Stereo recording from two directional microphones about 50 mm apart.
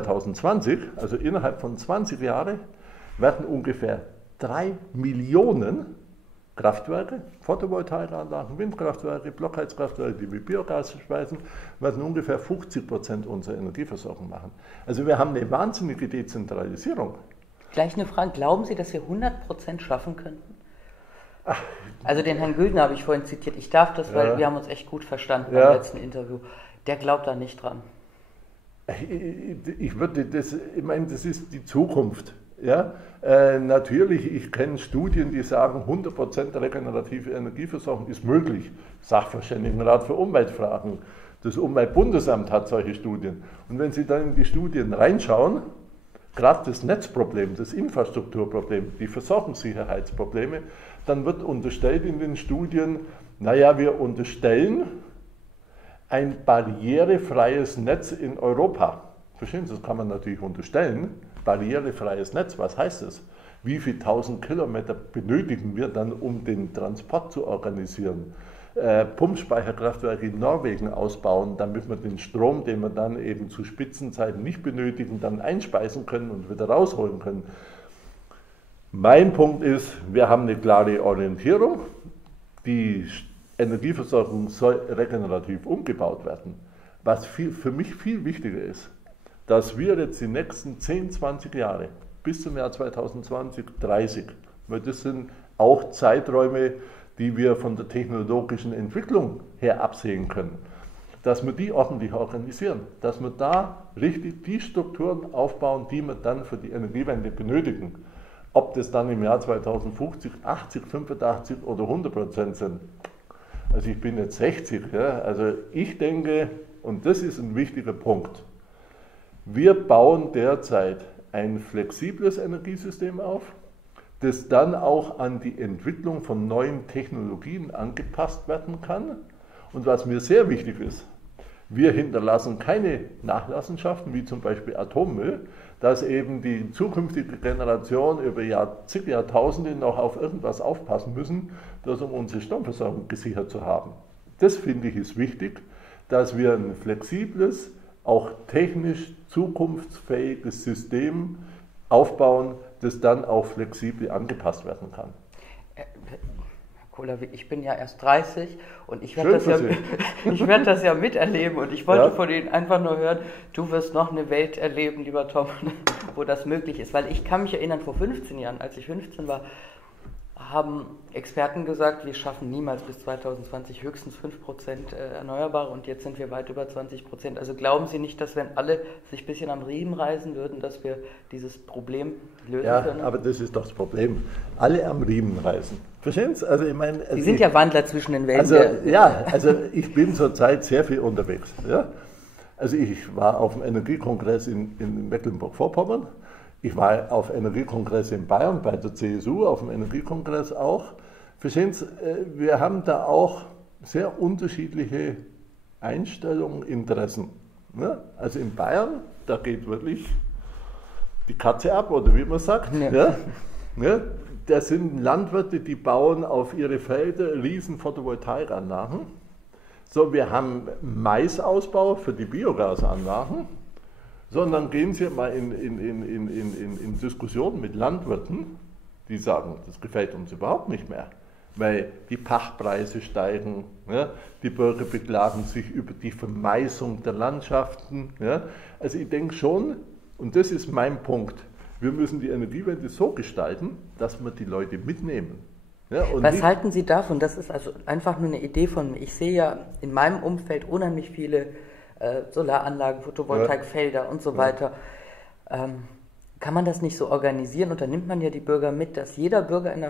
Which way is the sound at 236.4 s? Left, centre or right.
Right.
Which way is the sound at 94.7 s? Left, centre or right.
Right.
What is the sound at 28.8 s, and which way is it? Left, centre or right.
A man's voice, right.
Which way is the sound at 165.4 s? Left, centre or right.
Left.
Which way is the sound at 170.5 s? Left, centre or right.
Left.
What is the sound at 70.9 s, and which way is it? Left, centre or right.
Speech, centre.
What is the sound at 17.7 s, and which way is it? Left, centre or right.
Speech, left.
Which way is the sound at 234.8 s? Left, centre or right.
Centre.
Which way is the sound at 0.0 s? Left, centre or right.
Right.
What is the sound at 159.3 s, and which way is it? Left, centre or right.
Speech, left.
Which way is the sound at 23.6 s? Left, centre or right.
Left.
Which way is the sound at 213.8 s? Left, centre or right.
Centre.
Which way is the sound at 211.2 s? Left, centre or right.
Right.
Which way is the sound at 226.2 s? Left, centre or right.
Centre.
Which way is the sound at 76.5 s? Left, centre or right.
Centre.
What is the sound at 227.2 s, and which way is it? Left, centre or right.
A man's voice, right.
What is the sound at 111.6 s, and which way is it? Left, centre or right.
A man's voice, centre.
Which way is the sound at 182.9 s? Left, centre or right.
Right.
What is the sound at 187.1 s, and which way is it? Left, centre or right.
A man's voice, left.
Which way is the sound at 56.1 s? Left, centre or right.
Right.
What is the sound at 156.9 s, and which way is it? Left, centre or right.
Speech, left.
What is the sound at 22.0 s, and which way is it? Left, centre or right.
Speech, left.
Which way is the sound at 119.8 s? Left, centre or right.
Right.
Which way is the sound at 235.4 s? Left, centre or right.
Right.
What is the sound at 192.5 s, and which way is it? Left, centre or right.
Speech, right.